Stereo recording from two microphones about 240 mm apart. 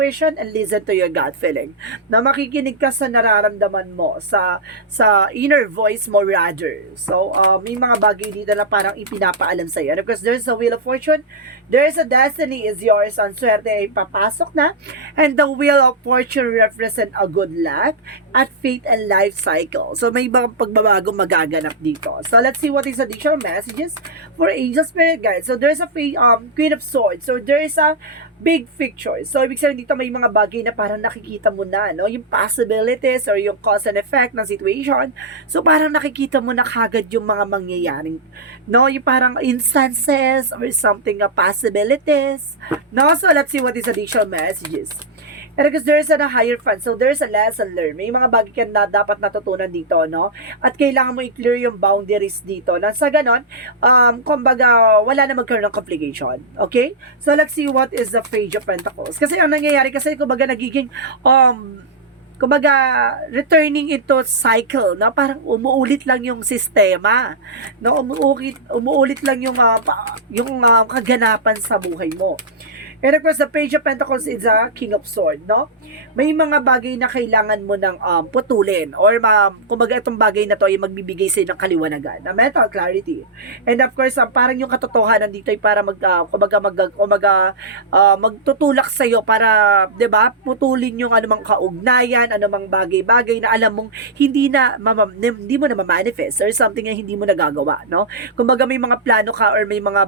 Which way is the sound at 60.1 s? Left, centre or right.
Right.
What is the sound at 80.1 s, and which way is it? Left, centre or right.
Speech, right.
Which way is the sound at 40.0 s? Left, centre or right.
Right.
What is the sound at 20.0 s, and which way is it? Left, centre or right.
A woman's voice, right.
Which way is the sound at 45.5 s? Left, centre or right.
Right.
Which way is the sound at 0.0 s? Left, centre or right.
Right.